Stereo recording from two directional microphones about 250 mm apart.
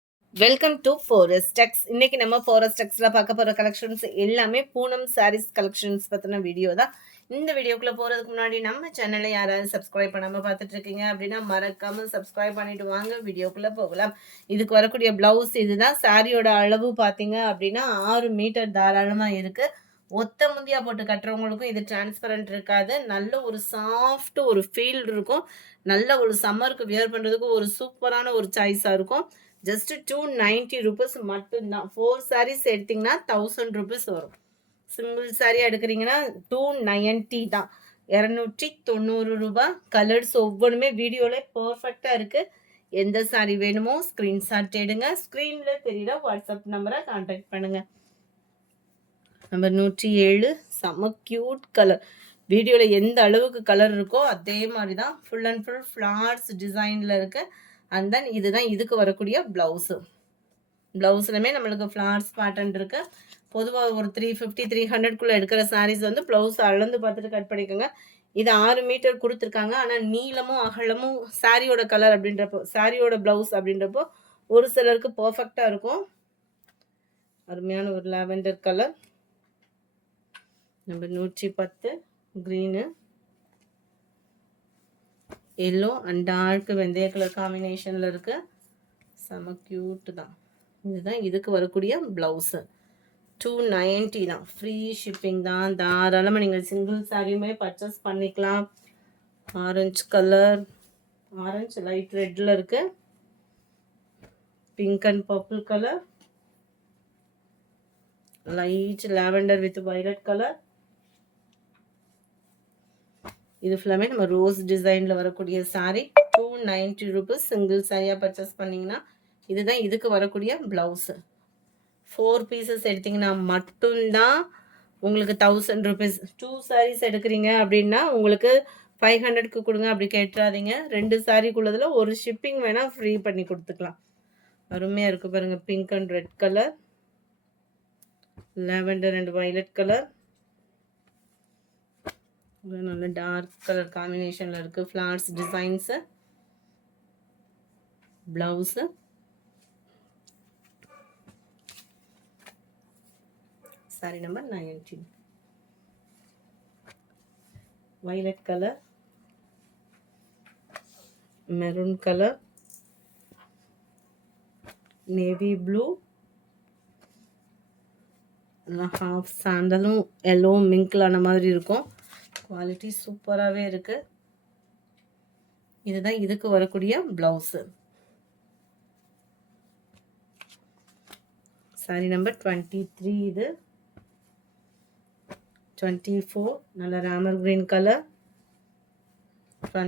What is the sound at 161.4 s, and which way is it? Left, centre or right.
Speech, right.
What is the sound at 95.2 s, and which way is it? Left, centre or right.
Speech, right.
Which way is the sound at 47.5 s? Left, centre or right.
Right.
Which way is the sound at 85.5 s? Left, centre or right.
Right.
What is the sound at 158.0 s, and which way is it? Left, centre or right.
Speech, right.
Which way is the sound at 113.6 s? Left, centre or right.
Right.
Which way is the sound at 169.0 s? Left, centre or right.
Right.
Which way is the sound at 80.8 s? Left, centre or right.
Right.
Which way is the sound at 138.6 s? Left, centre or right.
Right.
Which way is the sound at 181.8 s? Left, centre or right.
Right.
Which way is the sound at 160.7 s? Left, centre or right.
Centre.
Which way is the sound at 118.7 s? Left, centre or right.
Right.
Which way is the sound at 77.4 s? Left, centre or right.
Right.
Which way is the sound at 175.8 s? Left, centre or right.
Right.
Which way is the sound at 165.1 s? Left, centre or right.
Right.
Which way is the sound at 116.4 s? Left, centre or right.
Right.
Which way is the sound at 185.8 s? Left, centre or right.
Right.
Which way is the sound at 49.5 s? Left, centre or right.
Right.